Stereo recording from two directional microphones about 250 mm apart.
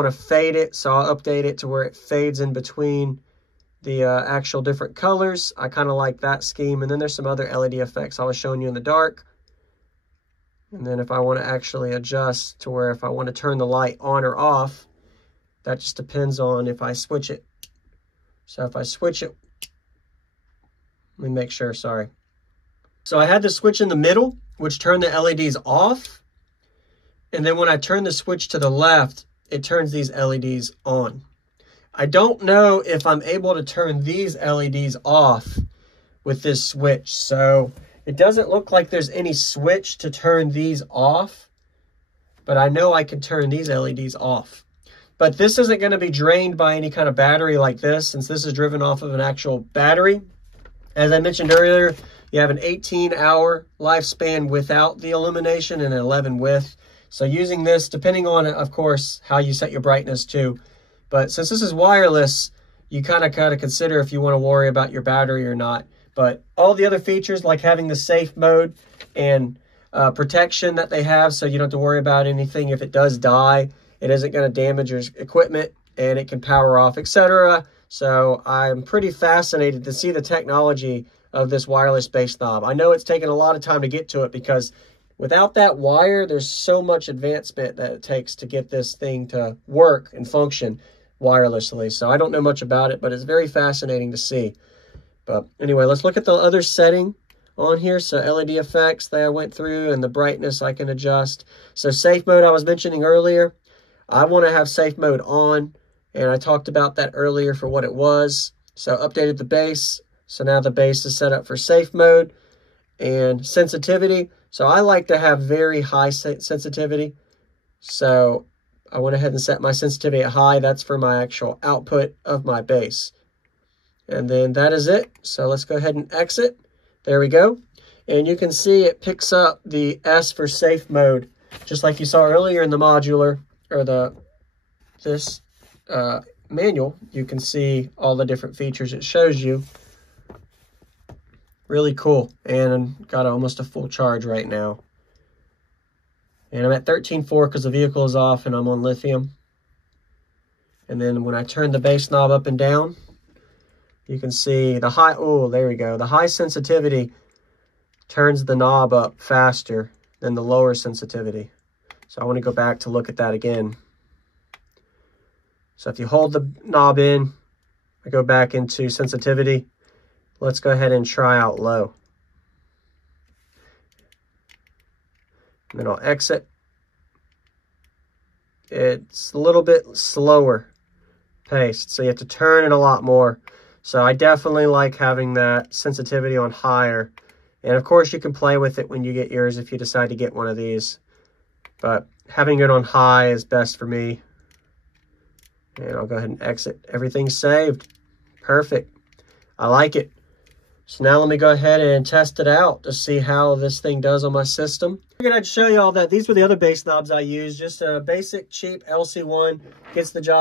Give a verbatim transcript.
want to fade it, so I'll update it to where it fades in between the uh, actual different colors. I kind of like that scheme. And then there's some other L E D effects I was showing you in the dark. And then if I want to actually adjust to where if I want to turn the light on or off, that just depends on if I switch it. So if I switch it, let me make sure, sorry. So I had the switch in the middle, which turned the L E Ds off. And then when I turn the switch to the left, it turns these L E Ds on. I don't know if I'm able to turn these L E Ds off with this switch. So it doesn't look like there's any switch to turn these off, but I know I can turn these L E Ds off. But this isn't going to be drained by any kind of battery like this, since this is driven off of an actual battery. As I mentioned earlier, you have an eighteen hour lifespan without the illumination and an eleven with. So using this, depending on, of course, how you set your brightness too. But since this is wireless, you kind of kind of consider if you want to worry about your battery or not. But all the other features, like having the safe mode and uh, protection that they have, so you don't have to worry about anything. If it does die, it isn't going to damage your equipment, and it can power off, et cetera. So I'm pretty fascinated to see the technology of this wireless bass knob. I know it's taken a lot of time to get to it, because without that wire, there's so much advancement that it takes to get this thing to work and function wirelessly. So I don't know much about it, but it's very fascinating to see. But anyway, let's look at the other setting on here. So L E D effects that I went through, and the brightness I can adjust. So safe mode I was mentioning earlier, I want to have safe mode on, and I talked about that earlier for what it was. So updated the bass. So now the bass is set up for safe mode. And sensitivity. So I like to have very high sensitivity. So I went ahead and set my sensitivity at high. That's for my actual output of my bass. And then that is it. So let's go ahead and exit. There we go. And you can see it picks up the S for safe mode, just like you saw earlier in the modular, or the this uh, manual. You can see all the different features it shows you. Really cool. And got almost a full charge right now. And I'm at thirteen point four because the vehicle is off and I'm on lithium. And then when I turn the bass knob up and down, you can see the high, oh, there we go. The high sensitivity turns the knob up faster than the lower sensitivity. So I want to go back to look at that again. So if you hold the knob in, I go back into sensitivity. Let's go ahead and try out low. And then I'll exit. It's a little bit slower paced, so you have to turn it a lot more. So I definitely like having that sensitivity on higher. And of course you can play with it when you get yours if you decide to get one of these. But having it on high is best for me. And I'll go ahead and exit. Everything's saved. Perfect. I like it. So now let me go ahead and test it out to see how this thing does on my system. I figured I'd show you all that. These were the other bass knobs I used. Just a basic, cheap L C one. Gets the job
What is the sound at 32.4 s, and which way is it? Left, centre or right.
Speech, centre.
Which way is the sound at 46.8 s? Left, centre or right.
Centre.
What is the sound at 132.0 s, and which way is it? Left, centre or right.
Speech, centre.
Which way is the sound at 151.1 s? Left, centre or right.
Left.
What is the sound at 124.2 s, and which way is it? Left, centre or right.
Speech, centre.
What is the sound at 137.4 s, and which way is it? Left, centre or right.
Speech, centre.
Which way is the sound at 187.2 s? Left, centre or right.
Centre.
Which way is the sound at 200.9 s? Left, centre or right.
Centre.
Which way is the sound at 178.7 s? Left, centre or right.
Centre.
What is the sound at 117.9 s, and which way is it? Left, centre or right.
Speech, centre.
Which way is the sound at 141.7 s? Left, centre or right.
Centre.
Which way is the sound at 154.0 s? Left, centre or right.
Centre.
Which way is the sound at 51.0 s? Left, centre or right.
Centre.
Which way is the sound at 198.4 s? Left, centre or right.
Centre.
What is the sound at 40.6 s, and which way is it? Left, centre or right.
Speech, left.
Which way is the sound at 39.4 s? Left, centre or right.
Centre.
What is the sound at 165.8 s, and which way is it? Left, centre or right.
Speech, centre.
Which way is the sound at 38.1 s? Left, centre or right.
Left.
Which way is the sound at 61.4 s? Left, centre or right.
Centre.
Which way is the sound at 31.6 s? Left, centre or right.
Centre.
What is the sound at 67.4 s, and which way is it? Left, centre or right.
Speech, left.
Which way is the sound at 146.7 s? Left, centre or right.
Centre.